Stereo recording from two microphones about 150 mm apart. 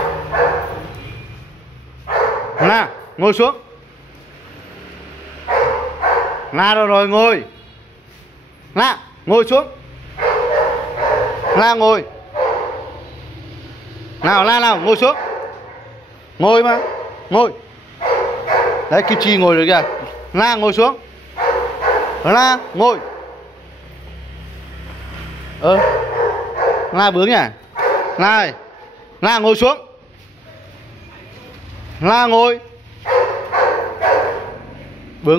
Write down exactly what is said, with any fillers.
Nào, ngồi xuống. Nào rồi, rồi ngồi. Nào, ngồi xuống. Nào ngồi. Nào, nào, nào, ngồi xuống. Ngồi mà, ngồi. Đấy, Kim Chi ngồi được kìa. Nào, ngồi xuống. Nào, ngồi. Ơ ờ. Nào bướng nhỉ. Này. Nào ngồi xuống. Nào ngồi. Bướng.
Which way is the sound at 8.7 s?
15° left (ahead or behind).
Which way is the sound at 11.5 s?
25° left (ahead or behind).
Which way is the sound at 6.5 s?
15° left (ahead or behind).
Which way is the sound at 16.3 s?
30° left (ahead or behind).